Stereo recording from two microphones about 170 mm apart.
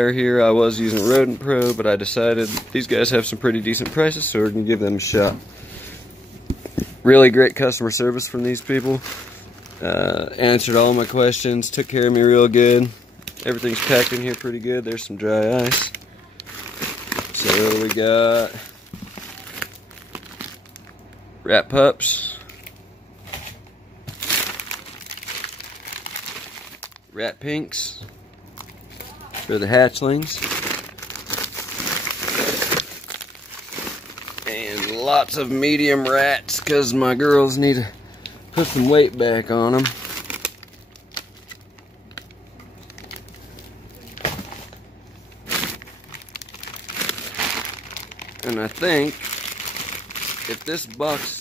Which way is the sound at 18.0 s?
30° left (ahead or behind).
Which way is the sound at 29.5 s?
25° left (ahead or behind).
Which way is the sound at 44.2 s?
50° left (ahead or behind).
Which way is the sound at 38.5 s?
30° left (ahead or behind).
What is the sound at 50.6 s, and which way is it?
Speech, 5° left (ahead or behind).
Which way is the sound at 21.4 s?
5° left (ahead or behind).